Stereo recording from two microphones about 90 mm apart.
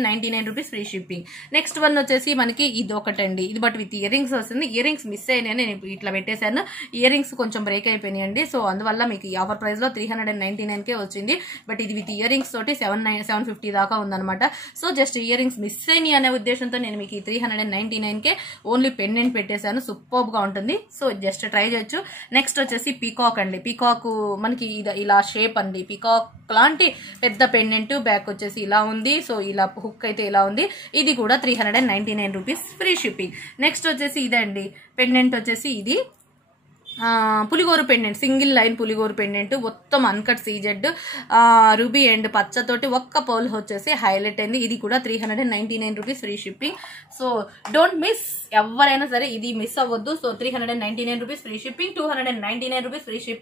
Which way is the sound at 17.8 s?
50° left (ahead or behind).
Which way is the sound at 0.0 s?
40° left (ahead or behind).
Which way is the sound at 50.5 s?
40° left (ahead or behind).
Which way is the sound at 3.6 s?
40° left (ahead or behind).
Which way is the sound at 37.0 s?
35° left (ahead or behind).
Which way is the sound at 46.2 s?
25° left (ahead or behind).